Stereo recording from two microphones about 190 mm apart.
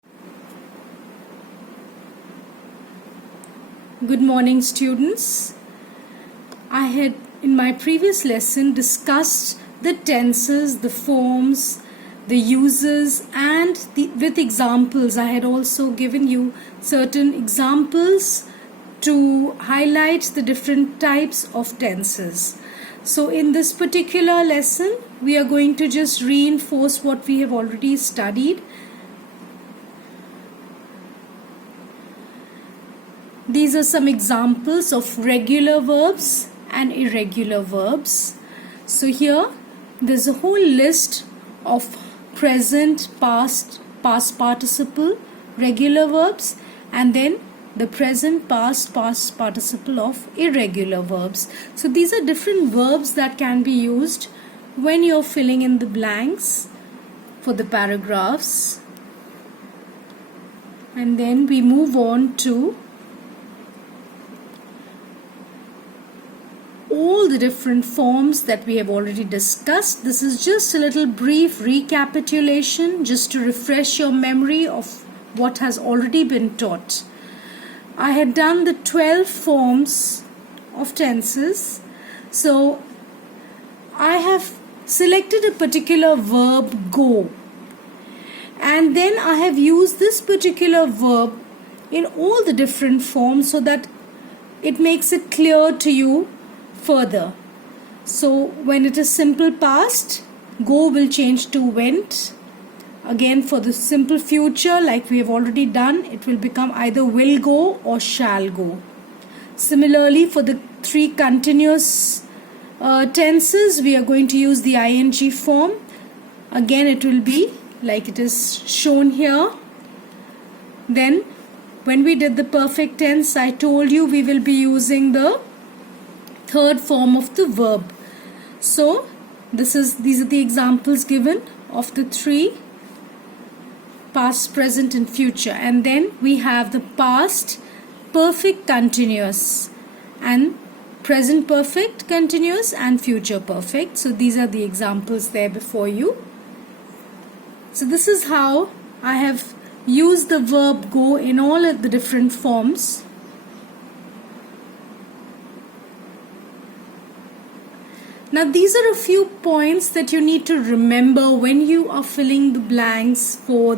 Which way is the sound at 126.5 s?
65° right (ahead or behind).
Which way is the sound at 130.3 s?
65° right (ahead or behind).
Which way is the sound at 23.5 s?
60° right (ahead or behind).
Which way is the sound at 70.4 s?
60° right (ahead or behind).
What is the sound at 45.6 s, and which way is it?
Speech, 60° right (ahead or behind).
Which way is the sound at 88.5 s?
60° right (ahead or behind).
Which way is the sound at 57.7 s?
60° right (ahead or behind).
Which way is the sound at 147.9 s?
60° right (ahead or behind).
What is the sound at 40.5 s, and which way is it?
Speech, 60° right (ahead or behind).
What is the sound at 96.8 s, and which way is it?
Speech, 55° right (ahead or behind).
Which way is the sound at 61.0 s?
65° right (ahead or behind).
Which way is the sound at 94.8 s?
60° right (ahead or behind).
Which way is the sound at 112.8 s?
65° right (ahead or behind).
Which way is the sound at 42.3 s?
60° right (ahead or behind).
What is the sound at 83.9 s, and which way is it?
A woman's voice, 60° right (ahead or behind).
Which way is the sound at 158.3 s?
60° right (ahead or behind).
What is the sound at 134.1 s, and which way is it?
A woman's voice, 60° right (ahead or behind).